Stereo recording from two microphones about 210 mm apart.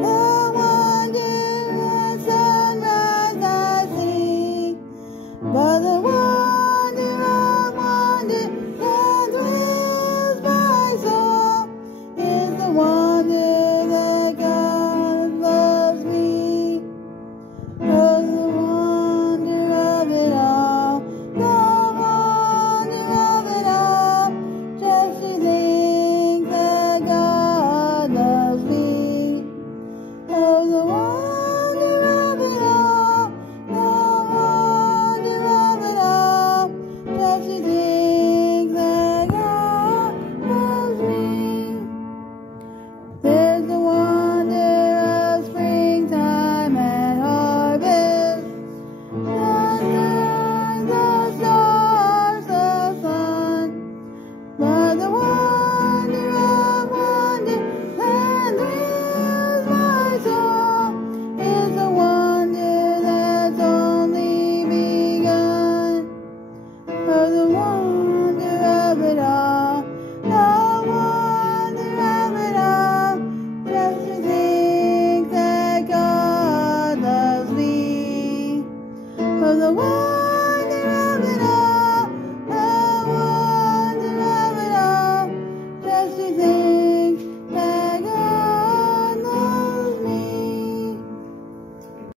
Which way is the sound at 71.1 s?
15° left (ahead or behind).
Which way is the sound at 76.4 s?
15° left (ahead or behind).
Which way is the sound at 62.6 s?
20° left (ahead or behind).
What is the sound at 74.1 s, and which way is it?
Music, 15° left (ahead or behind).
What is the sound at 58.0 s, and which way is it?
Music, 5° left (ahead or behind).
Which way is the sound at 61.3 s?
5° left (ahead or behind).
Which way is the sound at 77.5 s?
15° left (ahead or behind).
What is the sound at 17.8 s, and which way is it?
Music, 25° left (ahead or behind).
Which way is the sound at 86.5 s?
20° left (ahead or behind).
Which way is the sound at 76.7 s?
Centre (ahead or behind).